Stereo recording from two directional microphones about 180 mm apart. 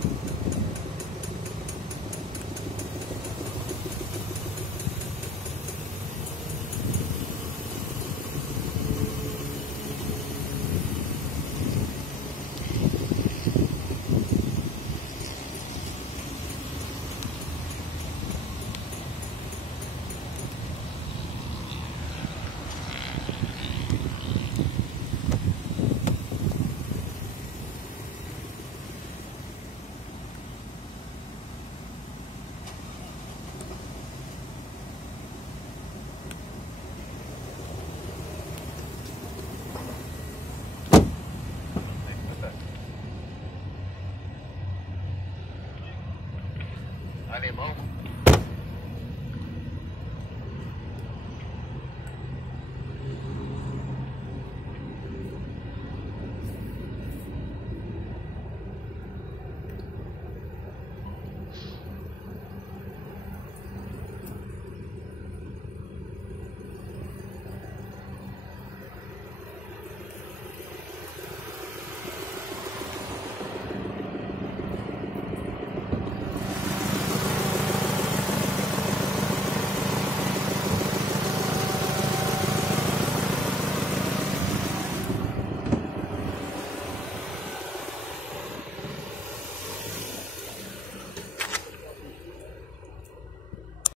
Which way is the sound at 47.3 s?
20° left (ahead or behind).